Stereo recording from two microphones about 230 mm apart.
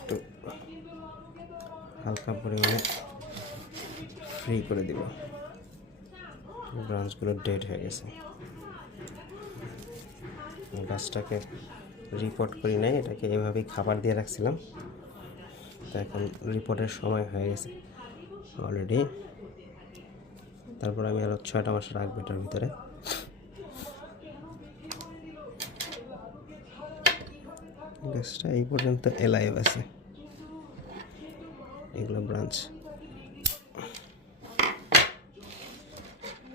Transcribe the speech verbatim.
একটু হালকা পরিমাণে ফ্রি করে দিব, ব্রাঞ্চগুলো ডেড হয়ে গেছে। গাছটাকে রিপোর্ট করি নাই, এটাকে এভাবেই খাবার দিয়ে রাখছিলাম, তো এখন রিপোর্টের সময় হয়ে গেছে অলরেডি। তারপর আমি আরও ছয়টা মাস রাখবো এটার ভিতরে। গাছটা এই পর্যন্ত এলাইভ আছে, এগুলো ব্রাঞ্চ।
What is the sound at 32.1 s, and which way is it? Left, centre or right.
A man's voice, left.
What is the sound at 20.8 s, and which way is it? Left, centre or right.
Speech, left.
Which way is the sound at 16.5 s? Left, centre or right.
Left.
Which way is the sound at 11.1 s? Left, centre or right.
Left.